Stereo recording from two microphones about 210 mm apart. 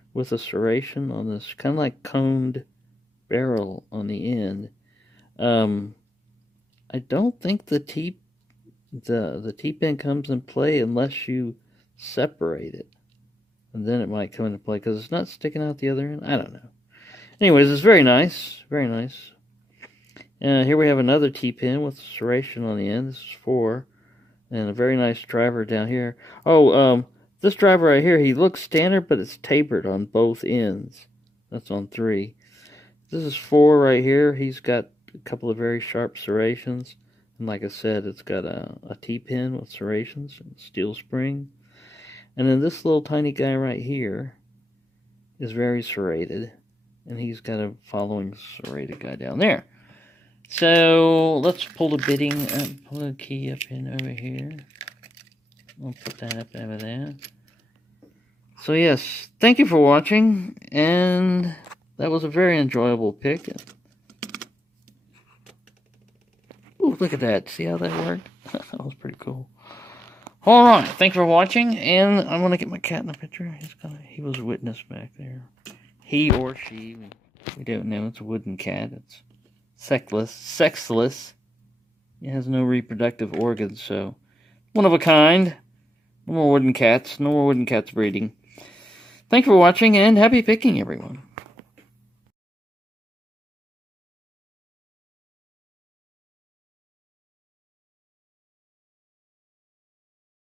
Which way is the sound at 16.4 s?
10° left (ahead or behind).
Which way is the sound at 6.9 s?
15° left (ahead or behind).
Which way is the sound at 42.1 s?
15° left (ahead or behind).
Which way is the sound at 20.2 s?
15° left (ahead or behind).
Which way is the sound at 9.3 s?
10° left (ahead or behind).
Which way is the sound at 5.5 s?
15° left (ahead or behind).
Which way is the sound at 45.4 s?
15° left (ahead or behind).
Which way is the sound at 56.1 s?
10° left (ahead or behind).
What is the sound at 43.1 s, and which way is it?
Speech, 15° left (ahead or behind).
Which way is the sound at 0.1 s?
15° left (ahead or behind).